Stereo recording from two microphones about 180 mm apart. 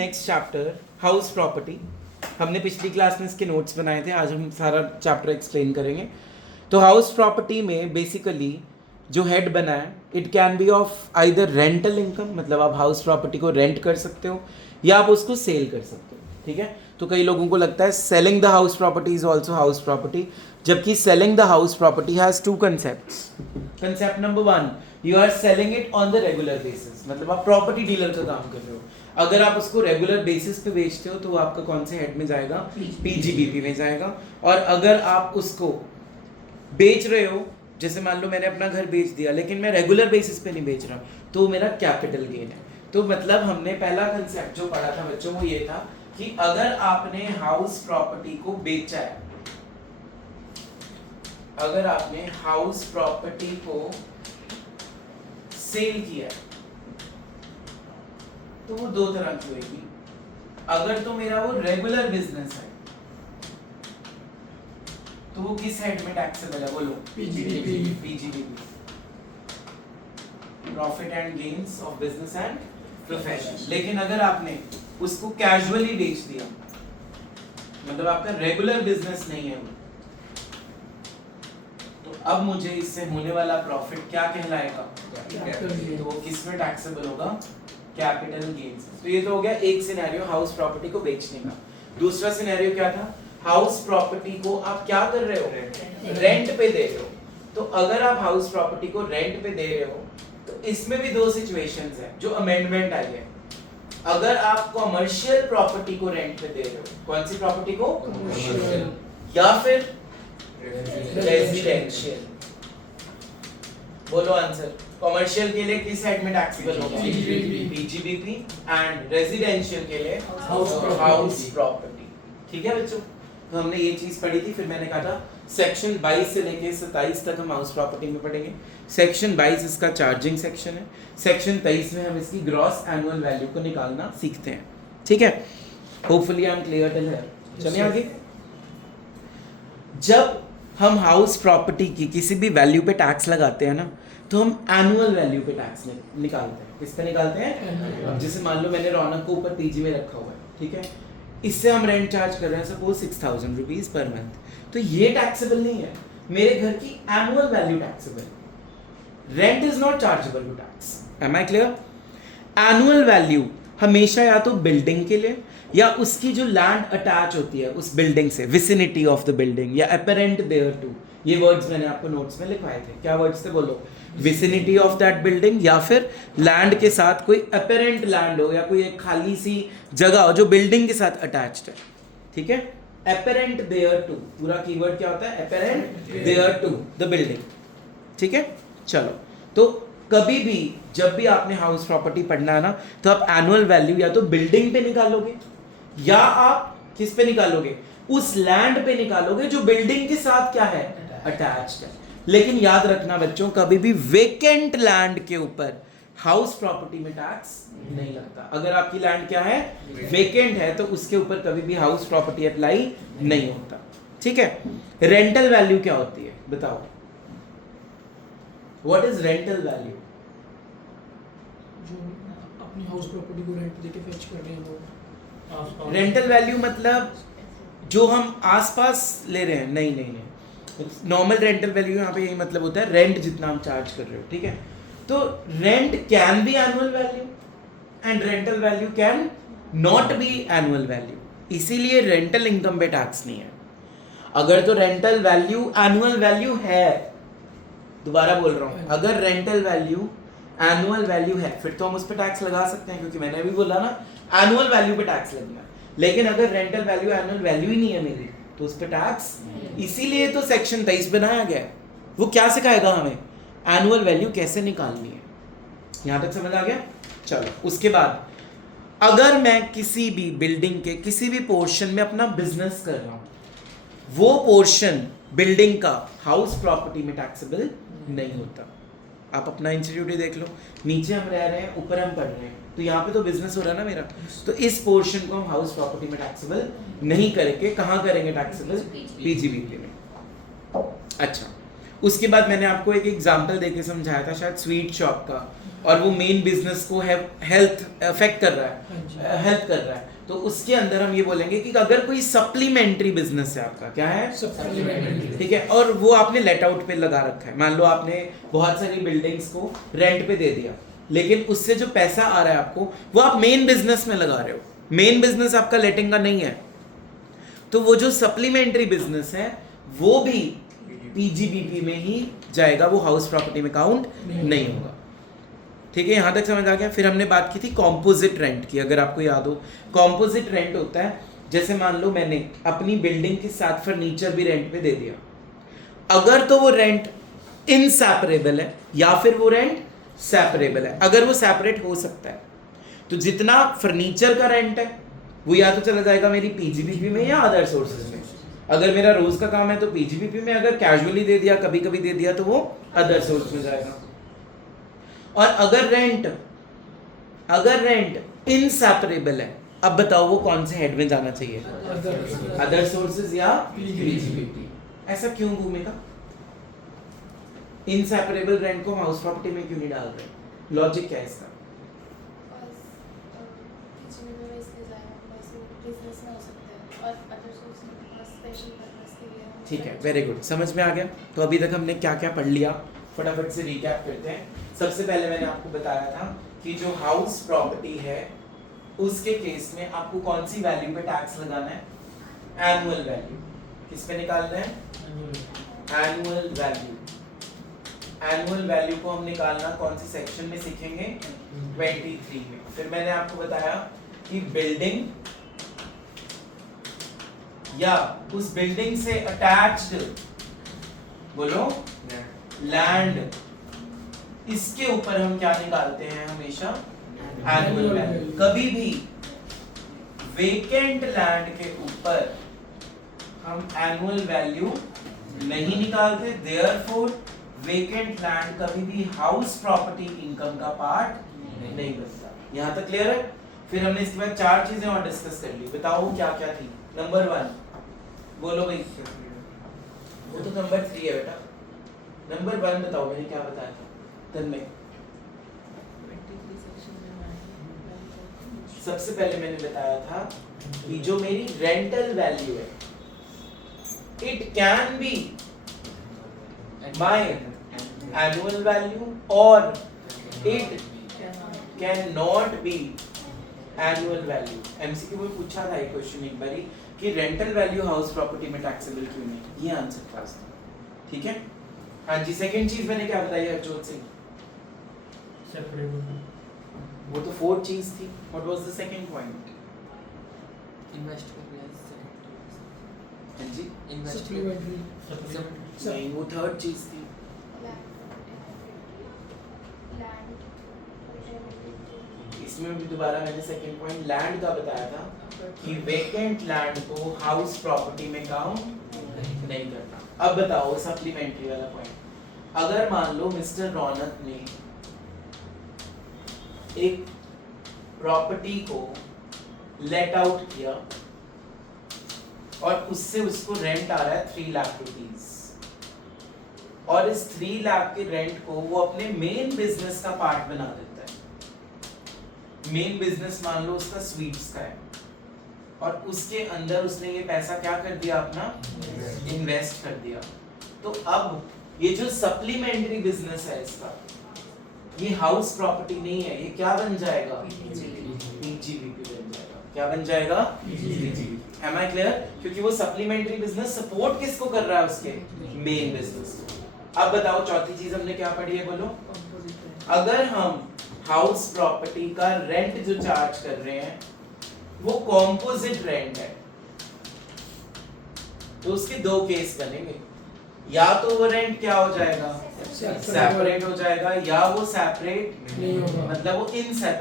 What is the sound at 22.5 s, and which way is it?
A woman's voice, 10° right (ahead or behind).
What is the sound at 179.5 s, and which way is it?
A man's voice, 75° left (ahead or behind).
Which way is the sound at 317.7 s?
75° left (ahead or behind).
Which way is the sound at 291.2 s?
60° left (ahead or behind).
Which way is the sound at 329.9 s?
90° left.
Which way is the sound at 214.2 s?
85° left.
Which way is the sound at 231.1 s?
70° left (ahead or behind).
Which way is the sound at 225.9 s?
80° left.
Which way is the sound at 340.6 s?
55° left (ahead or behind).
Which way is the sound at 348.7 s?
60° left (ahead or behind).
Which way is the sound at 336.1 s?
60° left (ahead or behind).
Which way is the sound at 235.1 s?
75° left (ahead or behind).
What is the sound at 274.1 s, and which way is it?
A man's voice, 70° left (ahead or behind).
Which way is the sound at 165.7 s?
70° left (ahead or behind).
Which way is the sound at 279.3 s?
70° left (ahead or behind).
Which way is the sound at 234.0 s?
60° left (ahead or behind).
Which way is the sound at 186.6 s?
75° left (ahead or behind).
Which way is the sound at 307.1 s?
80° left.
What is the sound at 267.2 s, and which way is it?
Speech, 80° left.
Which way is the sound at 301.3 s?
90° left.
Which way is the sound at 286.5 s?
70° left (ahead or behind).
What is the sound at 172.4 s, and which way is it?
A man's voice, 75° left (ahead or behind).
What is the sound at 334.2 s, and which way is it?
A man's voice, 70° left (ahead or behind).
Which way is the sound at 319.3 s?
80° left.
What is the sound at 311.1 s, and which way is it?
A man's voice, 90° left.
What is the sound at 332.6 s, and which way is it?
Speech, 60° left (ahead or behind).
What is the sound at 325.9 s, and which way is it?
Speech, 75° left (ahead or behind).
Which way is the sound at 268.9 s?
80° left.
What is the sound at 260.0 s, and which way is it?
Speech, 60° left (ahead or behind).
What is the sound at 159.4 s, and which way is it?
Speech, 85° left.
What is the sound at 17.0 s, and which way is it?
Speech, 30° right (ahead or behind).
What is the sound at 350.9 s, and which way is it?
Speech, 65° left (ahead or behind).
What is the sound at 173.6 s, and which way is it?
A man's voice, 80° left.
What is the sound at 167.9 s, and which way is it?
Speech, 65° left (ahead or behind).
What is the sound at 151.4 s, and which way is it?
Speech, 75° left (ahead or behind).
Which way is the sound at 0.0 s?
45° right (ahead or behind).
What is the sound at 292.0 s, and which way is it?
A man's voice, 75° left (ahead or behind).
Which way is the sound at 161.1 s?
75° left (ahead or behind).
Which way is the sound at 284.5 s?
75° left (ahead or behind).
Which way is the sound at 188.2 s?
70° left (ahead or behind).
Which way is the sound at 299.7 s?
80° left.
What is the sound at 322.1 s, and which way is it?
A man's voice, 90° left.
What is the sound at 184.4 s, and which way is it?
A man's voice, 65° left (ahead or behind).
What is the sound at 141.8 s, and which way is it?
Speech, 70° left (ahead or behind).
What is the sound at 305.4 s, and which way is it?
A man's voice, 80° left.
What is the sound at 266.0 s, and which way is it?
A man's voice, 60° left (ahead or behind).